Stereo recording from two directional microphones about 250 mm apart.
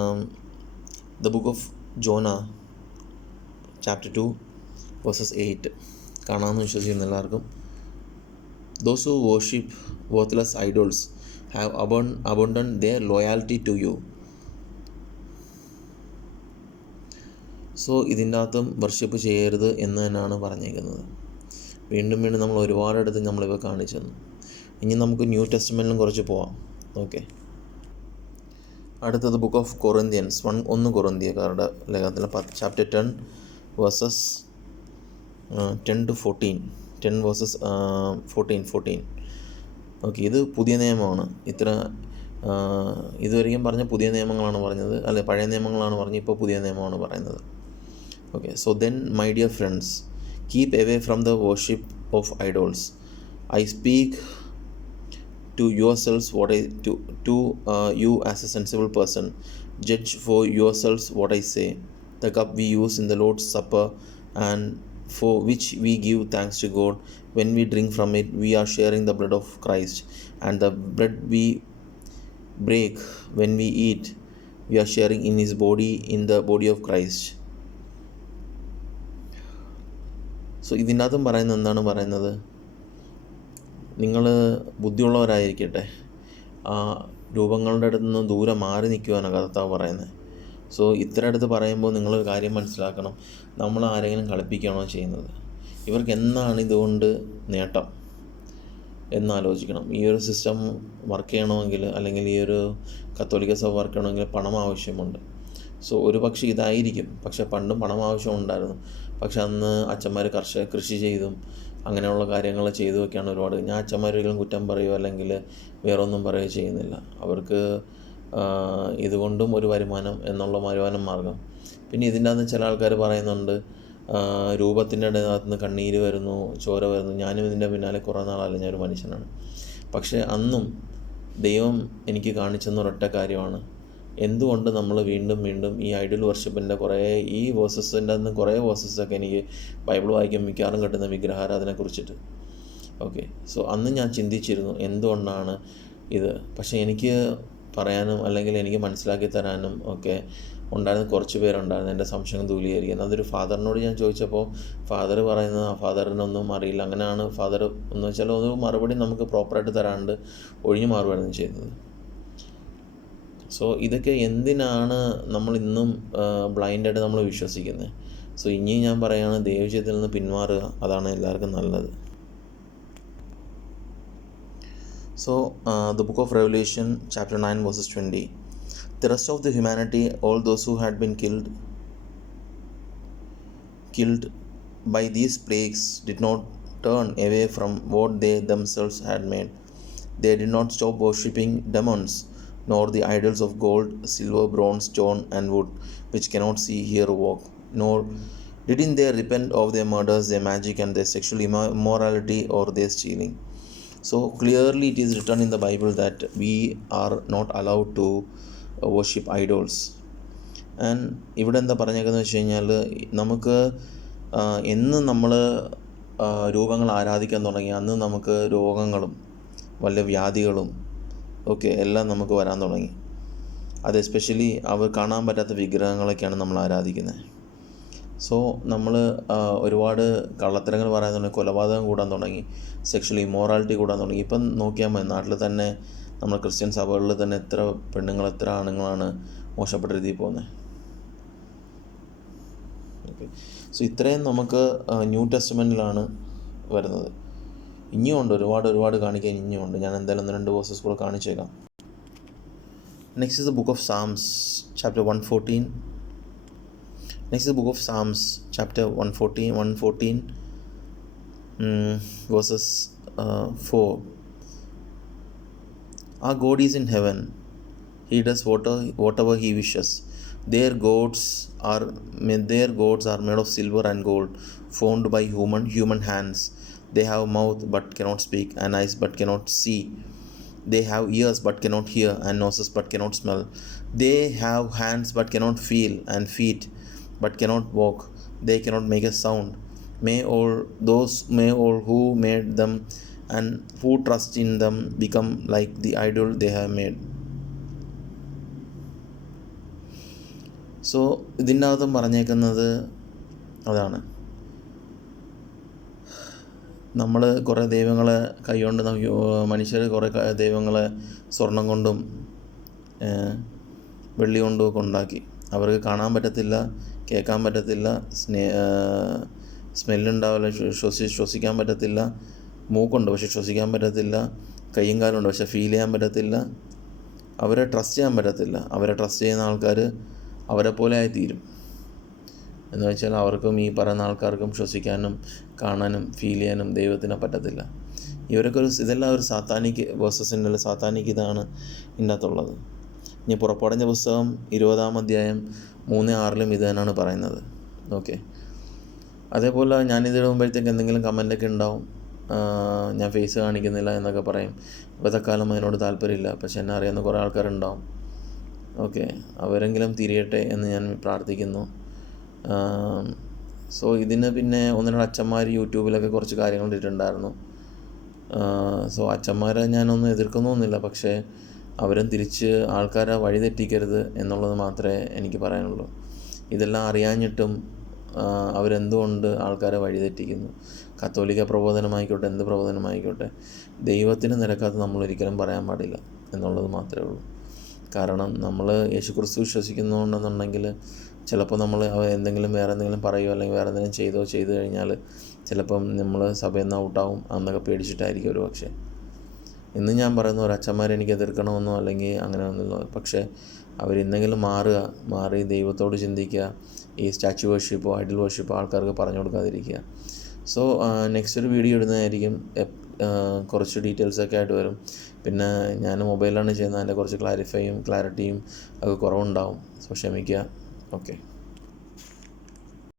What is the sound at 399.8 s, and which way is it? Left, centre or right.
Speech, centre.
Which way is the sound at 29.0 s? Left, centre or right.
Centre.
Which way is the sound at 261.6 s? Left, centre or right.
Centre.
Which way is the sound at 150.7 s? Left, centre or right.
Centre.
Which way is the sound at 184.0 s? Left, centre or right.
Centre.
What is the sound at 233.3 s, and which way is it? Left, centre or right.
Speech, centre.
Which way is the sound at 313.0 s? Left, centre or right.
Centre.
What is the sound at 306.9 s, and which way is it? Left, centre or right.
Speech, centre.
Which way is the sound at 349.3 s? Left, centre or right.
Centre.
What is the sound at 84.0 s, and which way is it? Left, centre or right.
Speech, centre.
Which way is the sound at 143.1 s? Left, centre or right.
Centre.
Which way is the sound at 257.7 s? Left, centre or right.
Centre.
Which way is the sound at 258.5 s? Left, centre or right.
Centre.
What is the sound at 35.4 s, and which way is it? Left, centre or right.
Speech, centre.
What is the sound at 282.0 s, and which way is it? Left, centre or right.
Speech, centre.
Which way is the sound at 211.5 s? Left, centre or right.
Centre.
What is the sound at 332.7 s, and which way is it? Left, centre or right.
Speech, centre.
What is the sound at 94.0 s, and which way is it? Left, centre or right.
Speech, left.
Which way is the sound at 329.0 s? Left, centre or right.
Centre.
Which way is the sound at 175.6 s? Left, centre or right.
Centre.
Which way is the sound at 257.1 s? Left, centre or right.
Centre.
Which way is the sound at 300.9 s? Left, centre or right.
Centre.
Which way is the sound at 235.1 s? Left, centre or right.
Centre.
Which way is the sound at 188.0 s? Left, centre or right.
Centre.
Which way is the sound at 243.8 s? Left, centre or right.
Left.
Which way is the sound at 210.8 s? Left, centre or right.
Centre.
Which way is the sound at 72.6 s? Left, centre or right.
Centre.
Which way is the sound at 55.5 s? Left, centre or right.
Centre.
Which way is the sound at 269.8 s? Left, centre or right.
Centre.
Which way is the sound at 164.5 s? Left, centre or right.
Centre.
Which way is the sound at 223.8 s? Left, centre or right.
Centre.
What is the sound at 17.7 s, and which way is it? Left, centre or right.
Speech, left.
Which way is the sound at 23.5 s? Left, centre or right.
Centre.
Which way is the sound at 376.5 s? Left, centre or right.
Centre.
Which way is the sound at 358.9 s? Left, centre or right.
Centre.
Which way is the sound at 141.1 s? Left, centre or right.
Centre.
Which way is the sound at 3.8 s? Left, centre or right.
Left.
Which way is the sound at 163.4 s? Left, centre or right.
Centre.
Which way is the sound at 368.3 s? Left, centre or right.
Centre.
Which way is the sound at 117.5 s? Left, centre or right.
Centre.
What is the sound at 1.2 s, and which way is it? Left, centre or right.
A man's voice, centre.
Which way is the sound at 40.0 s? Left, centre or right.
Centre.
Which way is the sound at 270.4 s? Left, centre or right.
Centre.